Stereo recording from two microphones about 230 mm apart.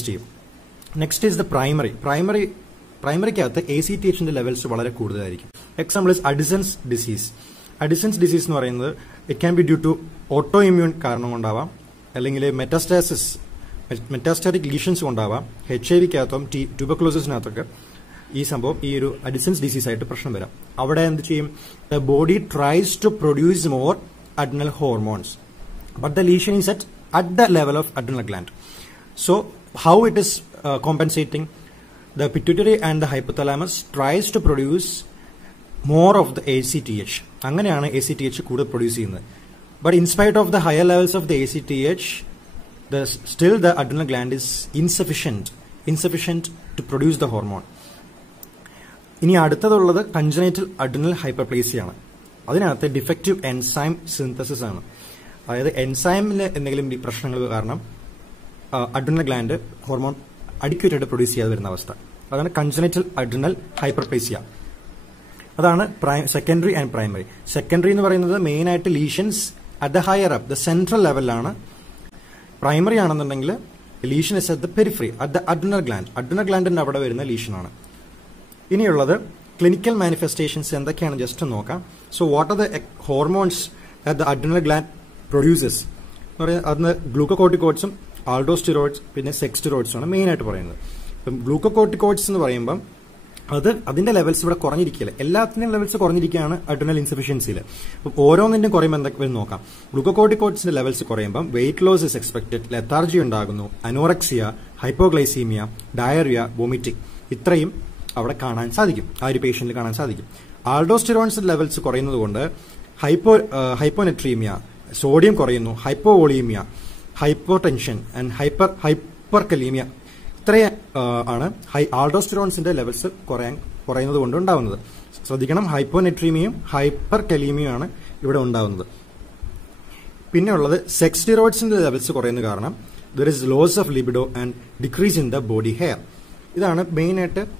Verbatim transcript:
ചെയ്യും. Next is the primary. Primary പ്രൈമറിക്കകത്ത് A C T എച്ചിന്റെ levels വളരെ കൂടുതലായിരിക്കും. Example is Addison's disease. Addison's disease എന്ന് പറയുന്നത് it can be due to auto immune കാരണം കൊണ്ടാവാം, അല്ലെങ്കിൽ മെറ്റാസ്റ്റാസിസ് മെറ്റാസ്റ്റാറ്റിക് ലീഷൻസ് കൊണ്ടാവാം. എച്ച് ഐ വിക്കകത്തും ടി ട്യൂബർകുലോസിസിനകത്തൊക്കെ ഈ സംഭവം ഈ ഒരു അഡിസൺസ് ഡിസീസ് ആയിട്ട് പ്രശ്നം വരാം. അവിടെ എന്ത് ചെയ്യും? The body tries to produce more adrenal hormones but the lesion is at at the level of adrenal gland. So how it is compensating? The pituitary and the hypothalamus tries to produce more of the A C T H. അങ്ങനെയാണ് A C T H കൂടുതൽ produce ചെയ്യുന്നത്. But in spite of the higher levels of the A C T H, the still the adrenal gland is insufficient, insufficient to produce the hormone. ഇനി അടുത്തതുള്ളത് congenital adrenal hyperplasia ആണ്. അതിനകത്ത് defective enzyme synthesis ആണ്. അതായത് എൻസൈമിലെ എന്തെങ്കിലും പ്രശ്നങ്ങൾ കാരണം adrenal gland hormone adequate ആയിട്ട് produce ചെയ്യാതെ വരുന്ന അവസ്ഥ. അതാണ് കൺജനൈറ്റൽ അഡ്രിനൽ ഹൈപ്പർപ്ലേസിയ. അതാണ് സെക്കൻഡറി ആൻഡ് പ്രൈമറി. സെക്കൻഡറി എന്ന് പറയുന്നത് മെയിൻ ആയിട്ട് lesions at the higher up the central ലെവലിലാണ്. പ്രൈമറി ആണെന്നുണ്ടെങ്കിൽ lesion is at the periphery at the adrenal gland. Adrenal ഗ്ലാൻഡിന്റെ അവിടെ വരുന്ന ലീഷനാണ്. ഇനിയുള്ളത് ക്ലിനിക്കൽ മാനിഫെസ്റ്റേഷൻസ് എന്തൊക്കെയാണ് ജസ്റ്റ് നോക്കാം. So what are the hormones that the adrenal gland produces എന്ന് പറയുന്നത് അതിന് ഗ്ലൂക്കോകോർട്ടിക്കോയിഡ്സും ആൾഡോസ്റ്റിറോയിഡ്സ് പിന്നെ സെക്സ്റ്റിറോയിഡ്സും ആണ് മെയിൻ ആയിട്ട് പറയുന്നത്. ഇപ്പം ഗ്ലൂക്കോകോർട്ടിക്കോയിഡ്സ് എന്ന് പറയുമ്പം അത് അതിന്റെ ലെവൽസ് ഇവിടെ കുറഞ്ഞിരിക്കില്ല. എല്ലാത്തിന്റെയും ലെവൽസ് കുറഞ്ഞിരിക്കുകയാണ് അഡ്രിനൽ ഇൻസഫിഷ്യൻസിയിൽ. അപ്പം ഓരോന്നിന്റെയും കുറയുമ്പോൾ എന്തൊക്കെ നോക്കാം. ഗ്ലൂക്കോകോർട്ടിക്കോയിഡ്സിന്റെ ലെവൽസ് കുറയുമ്പോൾ വെയിറ്റ് ലോസ് ഇസ് എക്സ്പെക്ടഡ്, ലെത്താർജി ഉണ്ടാകുന്നു, അനോറക്സിയ, ഹൈപ്പോഗ്ലൈസീമിയ, ഡയറിയ, വോമിറ്റിംഗ്, ഇത്രയും അവിടെ കാണാൻ സാധിക്കും, ആ ഒരു പേഷ്യന്റിൽ കാണാൻ സാധിക്കും. ആൾഡോസ്റ്റിറോൺസിന്റെ ലെവൽസ് കുറയുന്നത് കൊണ്ട് ഹൈപ്പോ ഹൈപ്പോനെട്രീമിയ, സോഡിയം കുറയുന്നു, ഹൈപ്പോവോളീമിയ, hypo tension and hyper hyper kalaemia, ഇത്രയും ആണ് ഹൈ ആൾഡോസ്റ്റിറോൺസിന്റെ ലെവൽസ് കുറയാൻ കുറയുന്നത് കൊണ്ട് ഉണ്ടാവുന്നത്. ശ്രദ്ധിക്കണം, ഹൈപ്പോനെട്രീമിയും ഹൈപ്പർ കലീമിയുമാണ് ഇവിടെ ഉണ്ടാവുന്നത്. പിന്നെ ഉള്ളത് സെക്സ്റ്റിറോയിഡ്സിന്റെ ലെവൽസ് കുറയുന്ന കാരണം there is loss of libido and decrease in the body hair. ഇതാണ് മെയിൻ ആയിട്ട്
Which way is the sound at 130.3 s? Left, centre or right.
Centre.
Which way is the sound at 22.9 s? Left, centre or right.
Centre.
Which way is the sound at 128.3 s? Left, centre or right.
Centre.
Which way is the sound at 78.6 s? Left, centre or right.
Centre.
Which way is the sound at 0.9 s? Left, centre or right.
Centre.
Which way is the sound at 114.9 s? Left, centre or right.
Centre.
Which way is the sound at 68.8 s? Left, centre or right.
Centre.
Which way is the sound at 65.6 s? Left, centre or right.
Centre.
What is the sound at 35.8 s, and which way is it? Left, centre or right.
Speech, centre.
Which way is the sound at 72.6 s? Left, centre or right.
Centre.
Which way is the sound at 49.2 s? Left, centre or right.
Centre.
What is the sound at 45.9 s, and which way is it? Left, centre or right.
A man's voice, centre.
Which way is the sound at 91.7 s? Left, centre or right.
Centre.